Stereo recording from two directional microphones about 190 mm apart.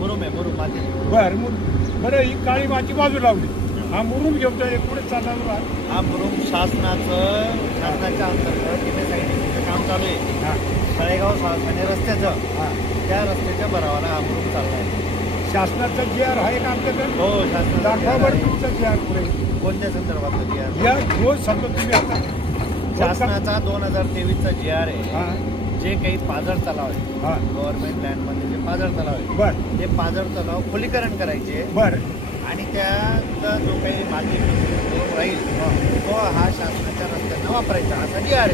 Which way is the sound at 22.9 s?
15° right (ahead or behind).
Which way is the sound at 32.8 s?
15° right (ahead or behind).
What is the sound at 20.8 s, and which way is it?
Speech, 25° left (ahead or behind).